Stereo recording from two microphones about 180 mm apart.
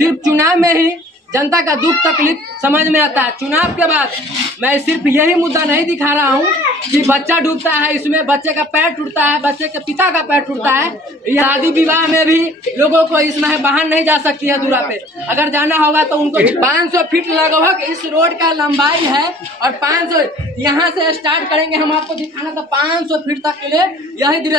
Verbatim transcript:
सिर्फ चुनाव में ही जनता का दुख तकलीफ समझ में आता है। चुनाव के बाद मैं सिर्फ यही मुद्दा नहीं दिखा रहा हूँ कि बच्चा डूबता है, इसमें बच्चे का पैर टूटता है, बच्चे के पिता का पैर टूटता है। शादी विवाह में भी लोगों को इसमें बाहर नहीं जा सकती है दूरा पे, अगर जाना होगा तो उनको पाँच सौ फीट लगभग इस रोड का लंबाई है और पाँच सौ यहाँ से स्टार्ट करेंगे हम आपको दिखाना तो पाँच सौ फीट तक के लिए यही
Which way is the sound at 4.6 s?
10° right (ahead or behind).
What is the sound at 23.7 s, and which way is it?
A woman's voice, 20° right (ahead or behind).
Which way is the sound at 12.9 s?
15° right (ahead or behind).